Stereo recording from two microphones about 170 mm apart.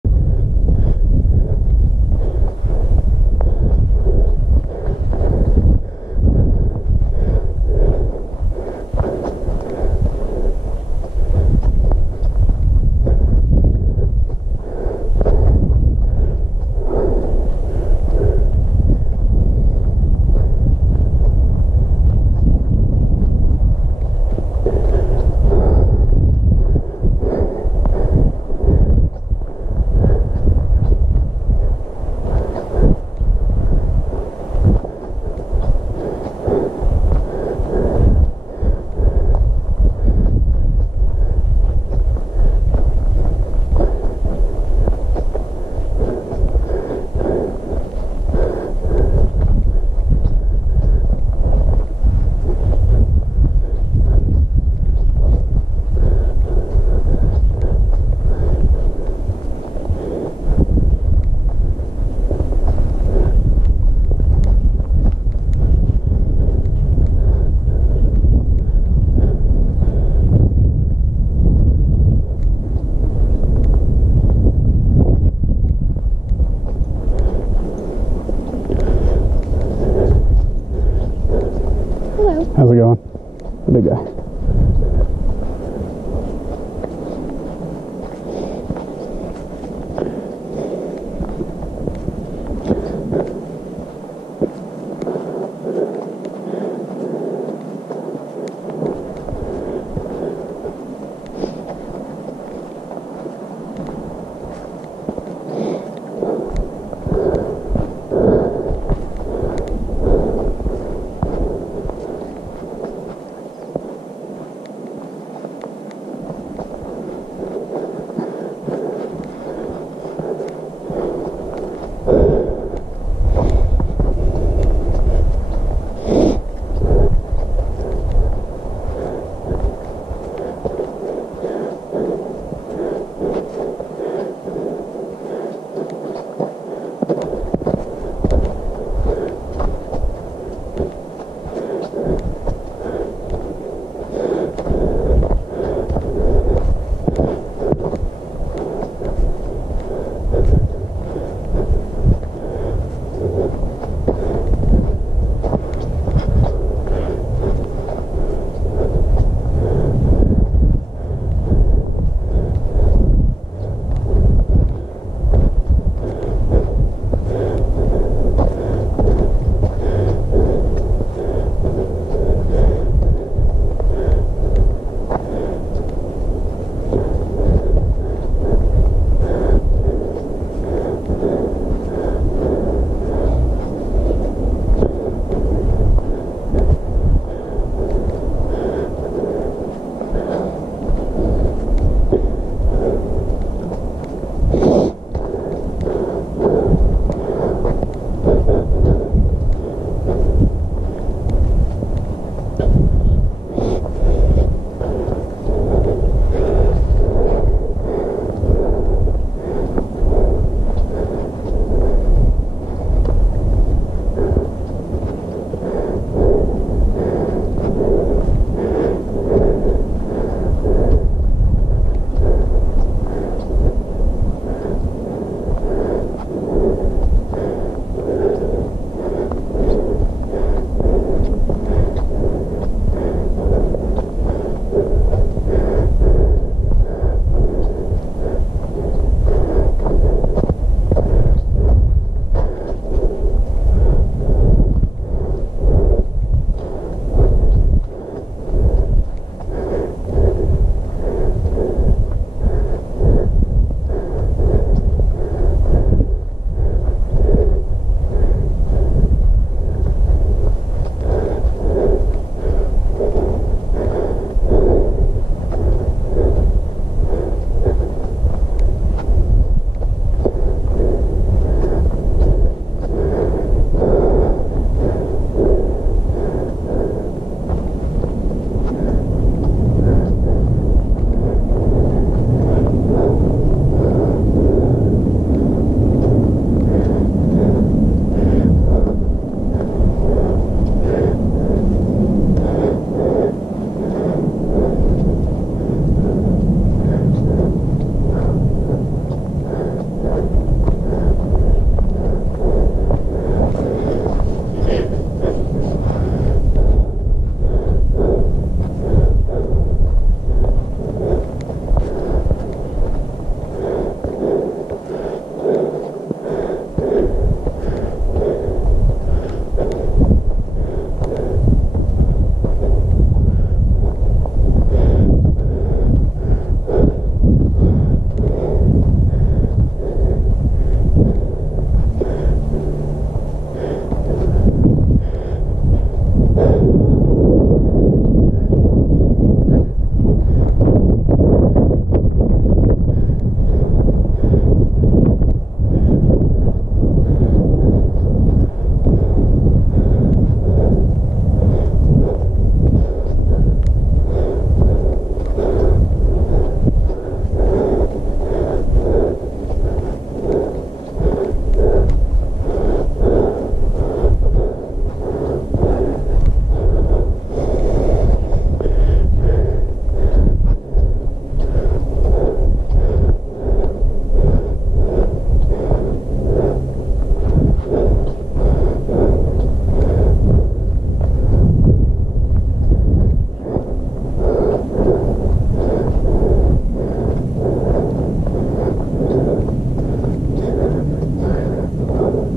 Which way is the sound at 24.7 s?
25° left (ahead or behind).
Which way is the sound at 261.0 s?
20° left (ahead or behind).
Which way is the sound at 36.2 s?
20° left (ahead or behind).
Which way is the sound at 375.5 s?
25° left (ahead or behind).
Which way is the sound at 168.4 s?
25° left (ahead or behind).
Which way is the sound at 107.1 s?
20° left (ahead or behind).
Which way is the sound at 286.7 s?
20° left (ahead or behind).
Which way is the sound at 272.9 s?
20° left (ahead or behind).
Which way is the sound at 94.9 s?
25° left (ahead or behind).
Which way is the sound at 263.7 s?
20° left (ahead or behind).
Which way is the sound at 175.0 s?
25° left (ahead or behind).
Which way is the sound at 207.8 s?
20° left (ahead or behind).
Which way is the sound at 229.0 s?
20° left (ahead or behind).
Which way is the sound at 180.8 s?
25° left (ahead or behind).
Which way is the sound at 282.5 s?
25° left (ahead or behind).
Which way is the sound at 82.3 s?
10° left (ahead or behind).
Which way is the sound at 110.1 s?
20° left (ahead or behind).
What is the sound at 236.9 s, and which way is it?
Heart murmur, 20° left (ahead or behind).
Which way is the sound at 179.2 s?
25° left (ahead or behind).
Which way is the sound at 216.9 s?
20° left (ahead or behind).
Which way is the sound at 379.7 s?
25° left (ahead or behind).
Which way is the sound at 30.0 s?
15° left (ahead or behind).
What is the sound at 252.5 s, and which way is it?
Wheeze, 20° left (ahead or behind).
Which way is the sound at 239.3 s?
15° left (ahead or behind).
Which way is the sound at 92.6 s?
30° left (ahead or behind).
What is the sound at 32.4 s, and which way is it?
Vehicle, 20° left (ahead or behind).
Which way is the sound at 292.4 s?
25° left (ahead or behind).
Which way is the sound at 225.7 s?
15° left (ahead or behind).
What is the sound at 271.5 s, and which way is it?
Vehicle, 20° left (ahead or behind).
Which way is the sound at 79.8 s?
5° left (ahead or behind).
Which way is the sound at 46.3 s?
15° left (ahead or behind).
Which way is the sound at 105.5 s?
5° left (ahead or behind).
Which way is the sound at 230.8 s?
20° left (ahead or behind).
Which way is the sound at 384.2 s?
15° left (ahead or behind).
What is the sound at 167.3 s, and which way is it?
Vehicle, 30° left (ahead or behind).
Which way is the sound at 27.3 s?
15° left (ahead or behind).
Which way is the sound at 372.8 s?
30° left (ahead or behind).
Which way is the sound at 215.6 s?
20° left (ahead or behind).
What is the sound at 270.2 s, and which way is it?
Heart sounds, 20° left (ahead or behind).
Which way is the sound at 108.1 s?
20° left (ahead or behind).